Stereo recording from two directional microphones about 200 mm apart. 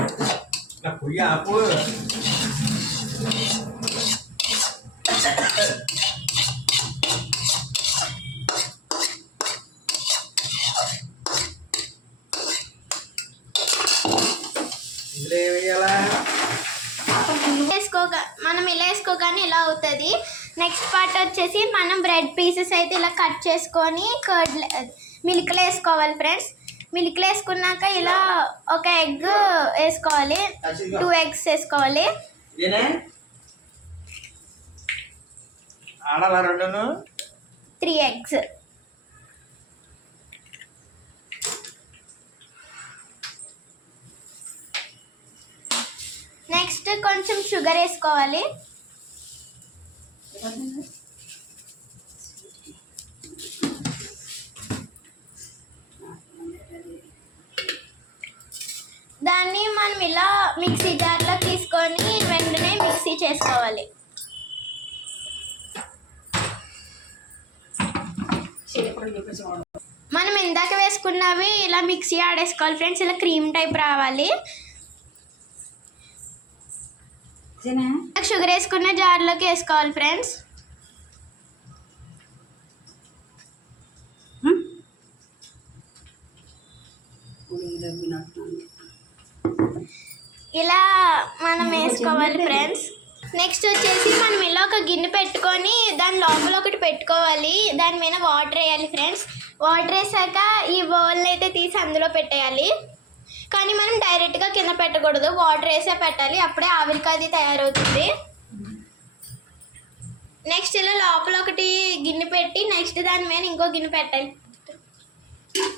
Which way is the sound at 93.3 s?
25° right (ahead or behind).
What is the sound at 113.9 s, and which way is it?
A woman's voice, 25° right (ahead or behind).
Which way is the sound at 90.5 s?
10° right (ahead or behind).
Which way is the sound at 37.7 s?
10° right (ahead or behind).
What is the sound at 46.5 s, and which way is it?
Speech, 10° right (ahead or behind).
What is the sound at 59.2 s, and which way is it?
Speech, 15° right (ahead or behind).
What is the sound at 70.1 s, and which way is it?
A woman's voice, 10° right (ahead or behind).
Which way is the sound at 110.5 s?
35° right (ahead or behind).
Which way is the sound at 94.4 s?
5° right (ahead or behind).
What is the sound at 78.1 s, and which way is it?
A woman's voice, centre (ahead or behind).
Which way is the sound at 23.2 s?
15° right (ahead or behind).